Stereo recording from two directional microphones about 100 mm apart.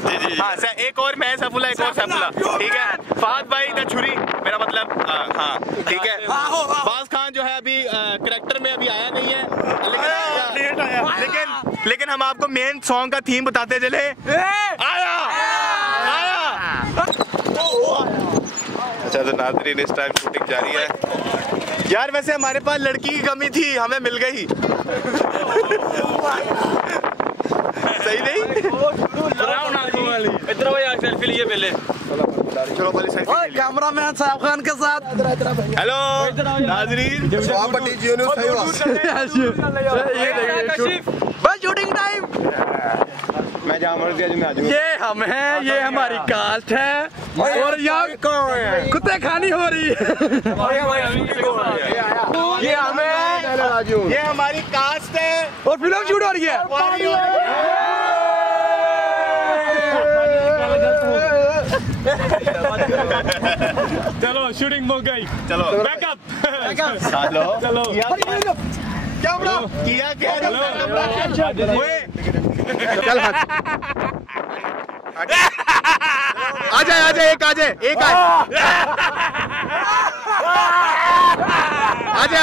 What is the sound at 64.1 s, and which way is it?
Speech, 55° right (ahead or behind).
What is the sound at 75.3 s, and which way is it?
Speech, centre (ahead or behind).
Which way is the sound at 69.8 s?
35° left (ahead or behind).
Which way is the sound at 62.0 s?
10° right (ahead or behind).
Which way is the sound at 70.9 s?
10° left (ahead or behind).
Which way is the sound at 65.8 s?
50° right (ahead or behind).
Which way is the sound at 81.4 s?
5° right (ahead or behind).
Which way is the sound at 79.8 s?
35° right (ahead or behind).